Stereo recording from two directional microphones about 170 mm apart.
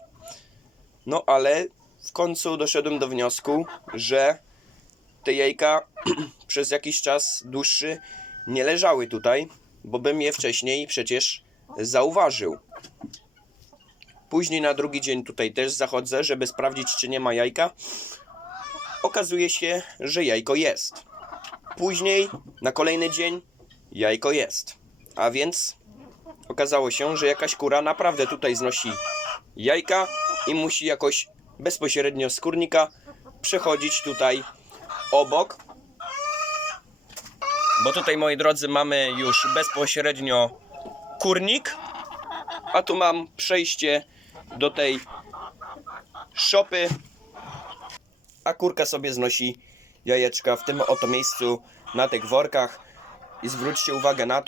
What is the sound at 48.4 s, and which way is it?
Speech, 20° right (ahead or behind).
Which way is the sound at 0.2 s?
5° right (ahead or behind).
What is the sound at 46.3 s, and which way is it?
Speech, centre (ahead or behind).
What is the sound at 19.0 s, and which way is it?
Speech, 10° right (ahead or behind).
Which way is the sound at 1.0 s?
5° right (ahead or behind).